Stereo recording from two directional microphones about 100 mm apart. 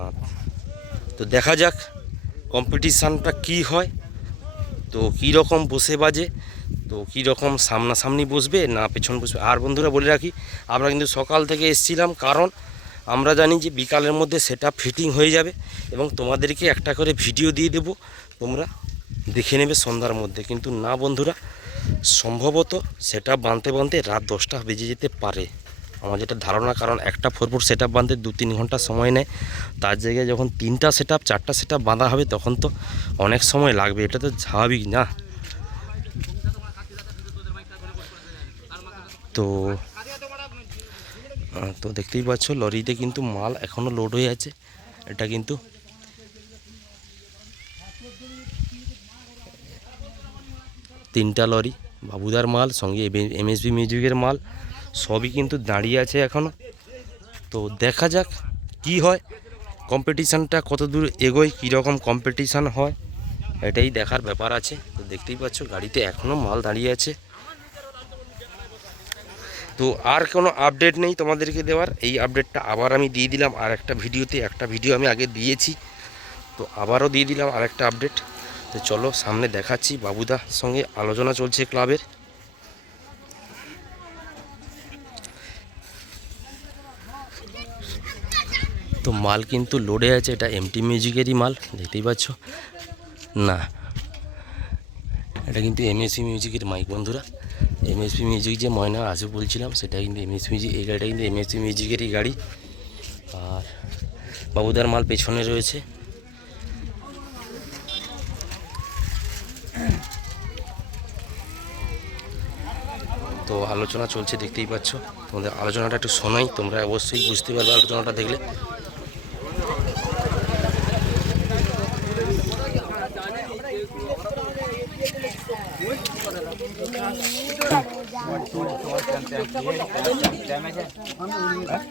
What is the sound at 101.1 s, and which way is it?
Speech, 5° left (ahead or behind).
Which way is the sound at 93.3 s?
5° right (ahead or behind).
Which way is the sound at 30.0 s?
40° left (ahead or behind).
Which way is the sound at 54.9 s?
Centre (ahead or behind).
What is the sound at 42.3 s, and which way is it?
Speech, 5° left (ahead or behind).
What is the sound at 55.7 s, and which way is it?
Speech, 15° right (ahead or behind).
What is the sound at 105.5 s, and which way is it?
A man's voice, 20° right (ahead or behind).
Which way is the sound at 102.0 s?
20° left (ahead or behind).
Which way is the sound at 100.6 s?
35° left (ahead or behind).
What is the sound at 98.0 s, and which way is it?
Speech, 20° left (ahead or behind).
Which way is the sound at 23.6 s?
5° right (ahead or behind).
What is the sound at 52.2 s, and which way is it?
Speech, 40° right (ahead or behind).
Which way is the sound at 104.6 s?
20° left (ahead or behind).